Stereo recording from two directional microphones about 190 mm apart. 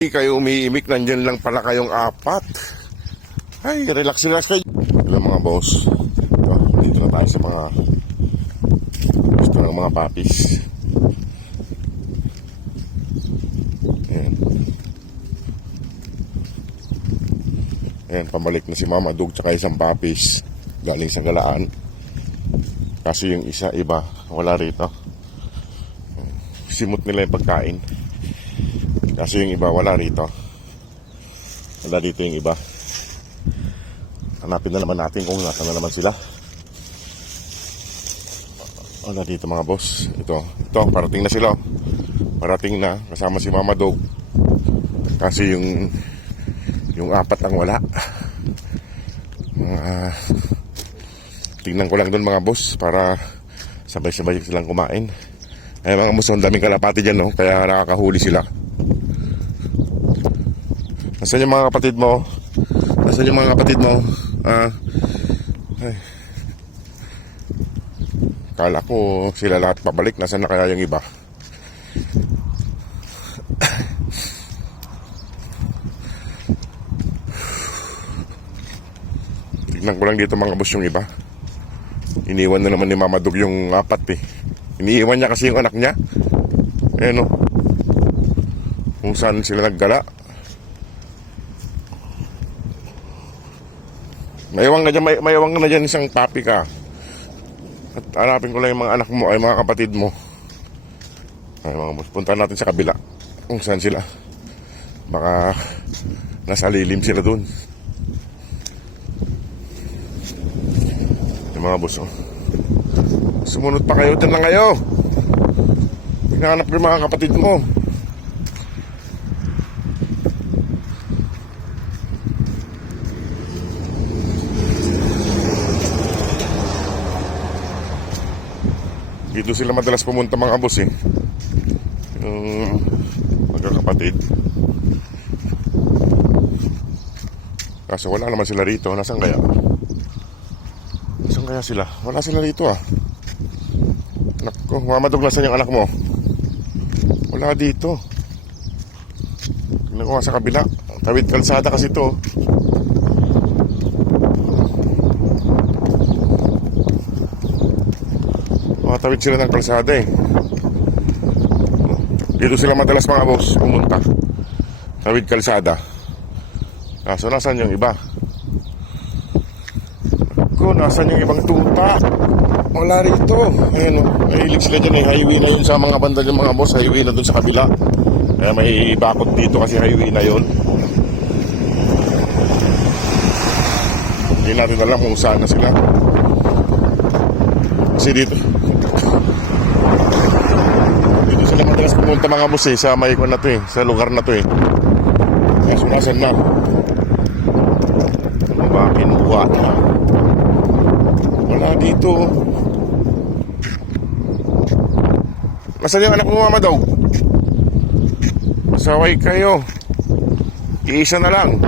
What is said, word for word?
Hindi kayo umiimik, nandyan lang pala kayong apat. Ay, relax relax kayo. Hello mga boss. Ito, dito na tayo sa mga gusto ng mga papis. Ayan. Ayan, pabalik na si Mama Dug tsaka isang papis galing sa galaan. Kaso yung isa iba, wala rito. Simot nila yung pagkain. Kaso yung iba wala rito. Wala dito yung iba. Hanapin na naman natin kung nasa na naman sila. Wala dito mga boss. Ito, ito parating na sila. Parating na kasama si Mama Dog. Kasi yung yung apat ang wala. Uh, tingnan ko lang doon mga boss para sabay-sabay silang kumain. Ay mga boss, ang daming kalapati dyan, no? Kaya nakakahuli sila. Nasaan yung mga kapatid mo? Nasaan yung mga kapatid mo? Ah, ay. Kala ko sila lahat pabalik. Nasaan na kaya yung iba? Tignan ko lang dito mga boss yung iba. Iniwan na naman ni Mama Dug yung apat eh. Iniiwan niya kasi yung anak niya. Eh no, kung saan sila naggala. Mayawang ka dyan, may, mayawang ka na dyan isang papi ka. At hanapin ko lang yung mga anak mo, ay mga kapatid mo. Ay mga boss, punta natin sa kabila kung saan sila. Baka nasa lilim sila dun. Ay mga boss, oh. Sumunod pa kayo, dyan lang kayo. Hinahanap ko yung mga kapatid mo. Dito sila madalas pumunta mga boss eh. Yung magkakapatid. Kaso wala naman sila rito. Nasaan kaya? Nasaan kaya sila? Wala sila rito ah. Anak ko, Mama Dug, nasaan yung anak mo? Wala dito. Tingnan ko nga sa kabila. Tawid kalsada kasi ito. Tawid sila ng kalsada eh. Dito sila madalas mga boss pumunta. Tawid kalsada. Kaso nasaan yung iba? Ako, nasaan yung ibang tupa? Wala rito. Ayun o, mahilig sila dyan eh. Highway na yun sa mga banda ng mga boss. Highway na dun sa kabila. Kaya may bakot dito kasi highway na yun. Hindi natin alam kung saan na sila. Kasi dito Dito sila madalas pumunta mga boss eh. Sa may na to eh. Sa lugar na to eh. Kaya sunasan na. Ano ba? Kinuha na. Wala dito. Nasaan yung anak mo Mama Dog? Masaway kayo. Iisa na lang.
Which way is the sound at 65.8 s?
70° left (ahead or behind).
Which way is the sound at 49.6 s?
60° left (ahead or behind).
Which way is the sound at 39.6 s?
50° left (ahead or behind).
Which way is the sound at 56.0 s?
65° left (ahead or behind).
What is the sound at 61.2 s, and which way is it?
Speech, 50° left (ahead or behind).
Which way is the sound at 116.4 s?
55° left (ahead or behind).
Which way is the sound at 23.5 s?
40° left (ahead or behind).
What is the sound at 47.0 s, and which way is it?
Speech, 55° left (ahead or behind).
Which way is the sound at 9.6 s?
40° left (ahead or behind).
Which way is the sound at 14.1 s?
40° left (ahead or behind).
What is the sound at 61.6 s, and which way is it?
Speech, 30° left (ahead or behind).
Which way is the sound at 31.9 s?
35° left (ahead or behind).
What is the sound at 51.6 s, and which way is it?
Speech, 50° left (ahead or behind).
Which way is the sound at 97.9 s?
45° left (ahead or behind).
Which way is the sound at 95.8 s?
55° left (ahead or behind).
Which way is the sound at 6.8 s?
35° left (ahead or behind).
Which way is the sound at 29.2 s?
45° left (ahead or behind).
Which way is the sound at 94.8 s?
35° left (ahead or behind).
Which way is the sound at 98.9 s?
55° left (ahead or behind).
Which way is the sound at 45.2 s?
55° left (ahead or behind).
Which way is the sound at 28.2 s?
45° left (ahead or behind).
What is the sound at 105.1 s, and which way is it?
Speech, 45° left (ahead or behind).